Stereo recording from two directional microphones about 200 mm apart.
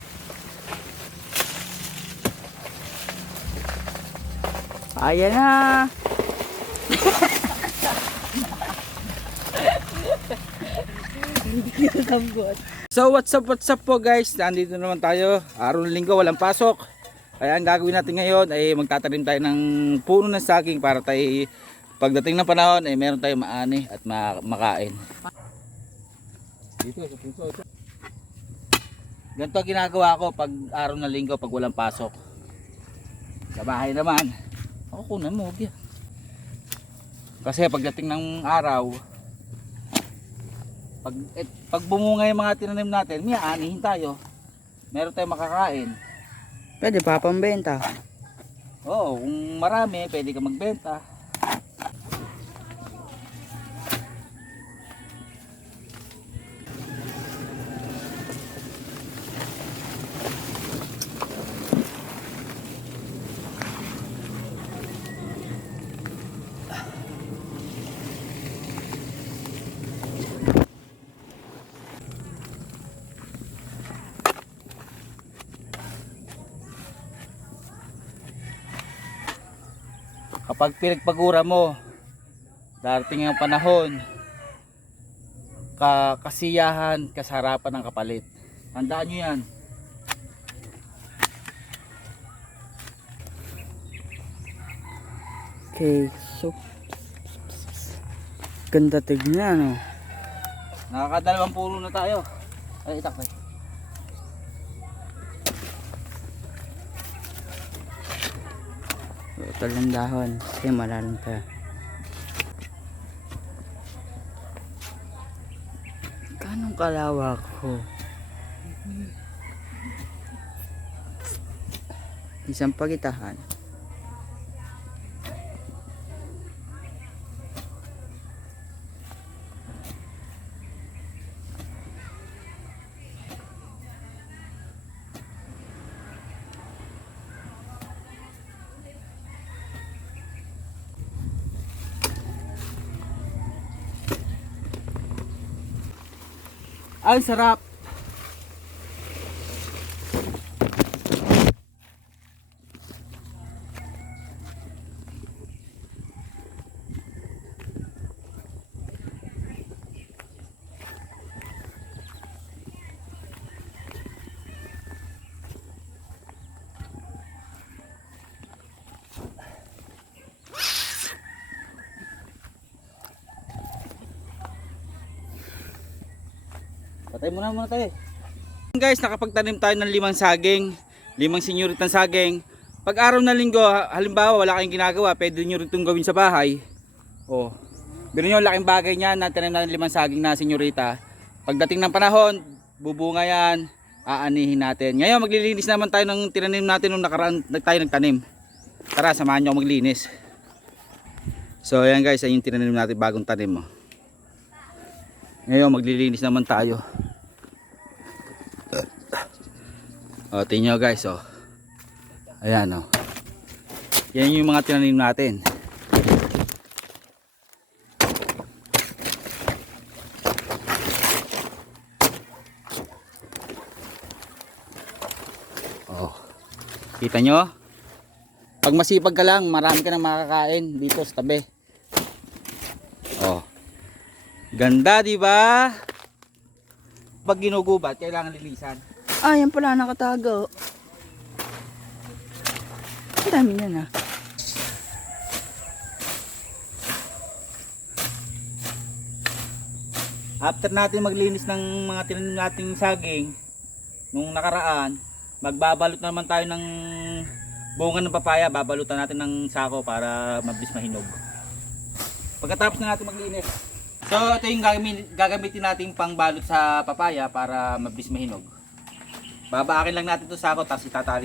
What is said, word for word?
Ayan na. So what's up, what's up po guys. Nandito naman tayo. Araw ng linggo, walang pasok. Kaya ang gagawin natin ngayon ay magtatanim tayo ng puno ng saging para tayo pagdating ng panahon ay meron tayong maani at makain. Dito sa punso ito. Ganito ang ginagawa ko pag araw ng linggo pag walang pasok. Sa bahay naman. Ako kunan mo, okay. Kasi pagdating ng araw, pag, eh, pag bumunga yung mga tinanim natin, may aanihin tayo. Meron tayong makakain. Pwede pa pambenta. Oo, kung marami, pwede ka magbenta. Kapag pinagpagura mo, darating ang panahon, ka kasiyahan, kasarapan ng kapalit. Tandaan nyo yan. Okay, so ganda tignan, oh. Nakakadalawang puno na tayo. Ay, itak tayo. Ito lang dahon kasi malalim pa. Ganong kalawak ko. Isang pagitahan. Ay, sarap. Patay muna muna tayo. Guys, nakapagtanim tayo ng limang saging, limang senyorit ng saging. Pag araw na linggo, halimbawa wala kayong ginagawa, pwede nyo rin itong gawin sa bahay. Oh, biro nyo, laking bagay niyan na tanim natin limang saging na senyorita. Pagdating ng panahon, bubunga yan, aanihin natin. Ngayon maglilinis naman tayo ng tinanim natin nung nakaraan tayo nagtanim. Tara, samahan nyo maglinis. So ayan guys, ayun yung tinanim natin bagong tanim mo. Ngayon maglilinis naman tayo. O, tingnan nyo guys, oh. Ayan, oh. Yan yung mga tinanim natin. Oh. Kita nyo? Pag masipag ka lang, marami ka nang makakain dito sa tabi. Oh. Ganda, di ba? Pag ginugubat, kailangan linisan. Ah, yan pala nakatago. Ang dami na na. After natin maglinis ng mga tinanim nating saging nung nakaraan, magbabalot naman tayo ng bunga ng papaya. Babalutan natin ng sako para mabilis mahinog. Pagkatapos na natin maglinis. So ito yung gagamitin natin pangbalot sa papaya para mabilis mahinog. Babaakin lang natin ito sa sako tapos itatali.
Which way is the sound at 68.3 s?
50° left (ahead or behind).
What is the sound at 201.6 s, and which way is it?
A man's voice, centre (ahead or behind).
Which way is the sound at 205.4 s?
15° right (ahead or behind).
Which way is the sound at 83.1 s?
5° left (ahead or behind).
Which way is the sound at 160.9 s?
10° left (ahead or behind).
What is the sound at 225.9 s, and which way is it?
Wild animals, 15° right (ahead or behind).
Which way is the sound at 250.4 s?
15° right (ahead or behind).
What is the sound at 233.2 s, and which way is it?
Wild animals, 15° right (ahead or behind).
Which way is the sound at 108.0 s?
5° right (ahead or behind).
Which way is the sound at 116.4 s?
Centre (ahead or behind).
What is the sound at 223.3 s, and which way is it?
Bird, 35° right (ahead or behind).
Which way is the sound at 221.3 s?
35° right (ahead or behind).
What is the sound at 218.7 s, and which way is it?
Crushing, 55° right (ahead or behind).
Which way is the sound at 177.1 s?
15° left (ahead or behind).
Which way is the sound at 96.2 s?
25° right (ahead or behind).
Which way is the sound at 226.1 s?
15° right (ahead or behind).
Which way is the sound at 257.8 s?
5° right (ahead or behind).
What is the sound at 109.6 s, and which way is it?
Speech, centre (ahead or behind).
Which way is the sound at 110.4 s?
20° right (ahead or behind).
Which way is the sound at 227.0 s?
5° right (ahead or behind).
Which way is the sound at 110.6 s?
5° left (ahead or behind).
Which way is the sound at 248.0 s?
Centre (ahead or behind).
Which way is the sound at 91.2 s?
5° left (ahead or behind).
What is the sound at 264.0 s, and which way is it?
A man's voice, 5° right (ahead or behind).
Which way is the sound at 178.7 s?
Centre (ahead or behind).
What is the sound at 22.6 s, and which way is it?
Speech, centre (ahead or behind).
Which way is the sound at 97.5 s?
15° right (ahead or behind).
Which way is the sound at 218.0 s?
20° right (ahead or behind).